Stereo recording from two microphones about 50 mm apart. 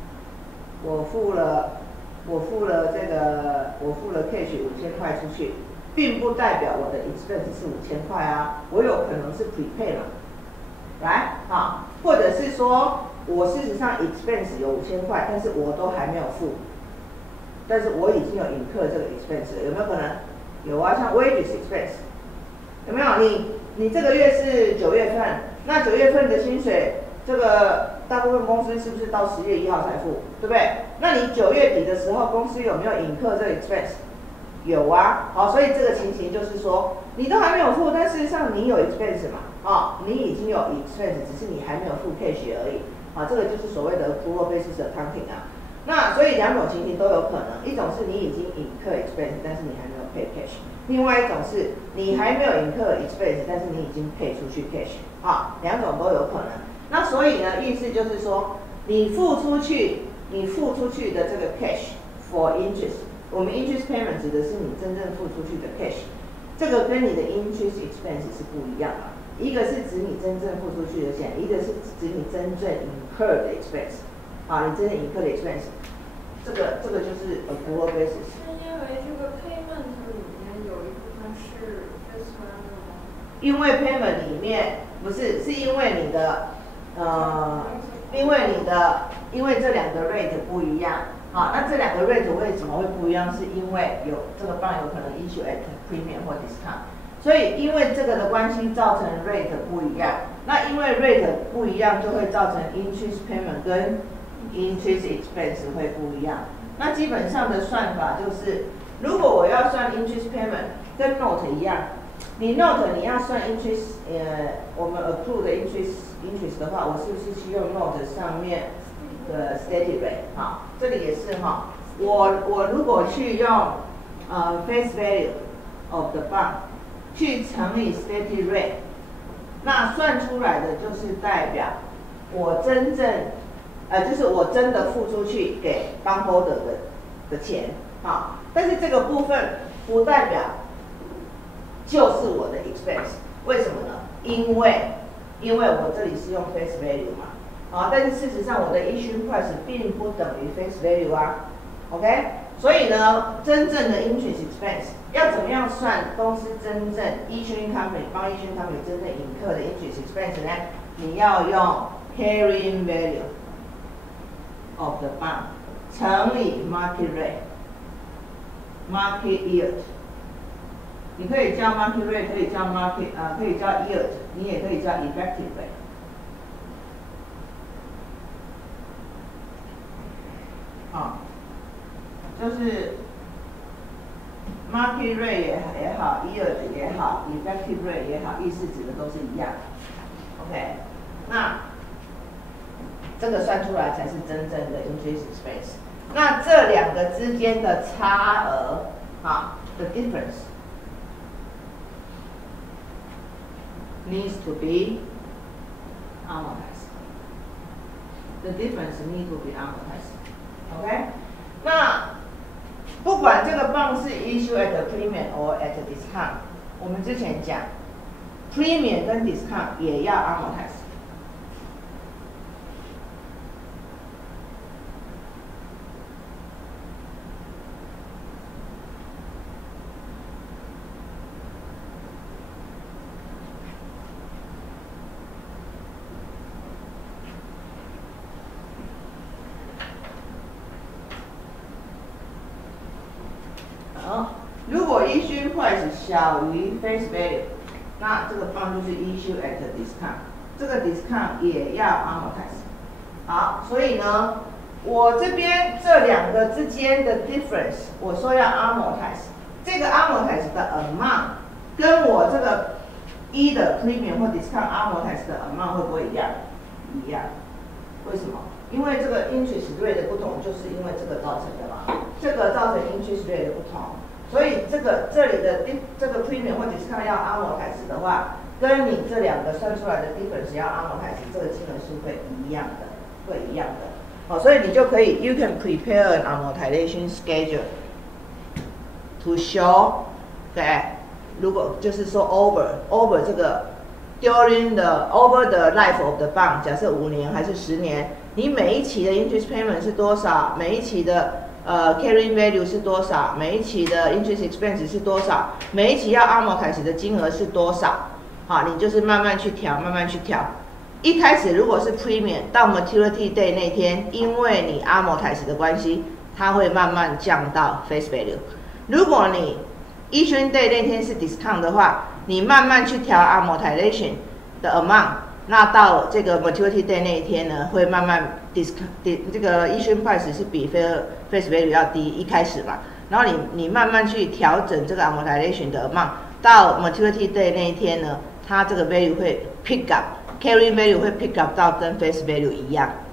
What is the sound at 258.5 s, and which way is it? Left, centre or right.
Speech, centre.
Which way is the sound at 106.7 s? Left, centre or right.
Right.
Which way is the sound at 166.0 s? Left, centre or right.
Right.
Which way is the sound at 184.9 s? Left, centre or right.
Right.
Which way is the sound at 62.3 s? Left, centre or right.
Right.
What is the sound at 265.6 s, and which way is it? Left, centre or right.
Speech, centre.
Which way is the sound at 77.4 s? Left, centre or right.
Right.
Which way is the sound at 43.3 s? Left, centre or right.
Right.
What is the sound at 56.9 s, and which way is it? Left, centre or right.
A woman's voice, right.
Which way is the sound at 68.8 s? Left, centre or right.
Right.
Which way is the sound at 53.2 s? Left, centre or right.
Right.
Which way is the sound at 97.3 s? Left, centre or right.
Right.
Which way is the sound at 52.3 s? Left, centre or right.
Right.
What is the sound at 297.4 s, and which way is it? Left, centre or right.
A woman's voice, centre.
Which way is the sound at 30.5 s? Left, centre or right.
Right.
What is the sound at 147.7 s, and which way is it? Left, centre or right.
A man's voice, right.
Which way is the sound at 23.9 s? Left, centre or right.
Right.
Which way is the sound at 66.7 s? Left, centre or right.
Right.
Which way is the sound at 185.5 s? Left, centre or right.
Right.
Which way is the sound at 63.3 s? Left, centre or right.
Right.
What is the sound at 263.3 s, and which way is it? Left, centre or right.
A woman's voice, right.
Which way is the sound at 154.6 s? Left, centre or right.
Right.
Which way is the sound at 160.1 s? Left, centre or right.
Right.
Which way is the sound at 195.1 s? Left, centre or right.
Right.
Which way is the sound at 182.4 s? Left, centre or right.
Right.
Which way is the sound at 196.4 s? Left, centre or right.
Right.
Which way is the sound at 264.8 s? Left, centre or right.
Right.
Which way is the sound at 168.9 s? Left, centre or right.
Right.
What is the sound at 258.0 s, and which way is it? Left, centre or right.
A woman's voice, right.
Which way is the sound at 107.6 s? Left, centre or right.
Right.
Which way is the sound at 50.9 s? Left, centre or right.
Right.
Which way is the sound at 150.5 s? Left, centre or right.
Right.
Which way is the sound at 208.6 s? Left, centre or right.
Right.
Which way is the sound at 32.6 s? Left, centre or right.
Right.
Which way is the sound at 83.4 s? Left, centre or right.
Right.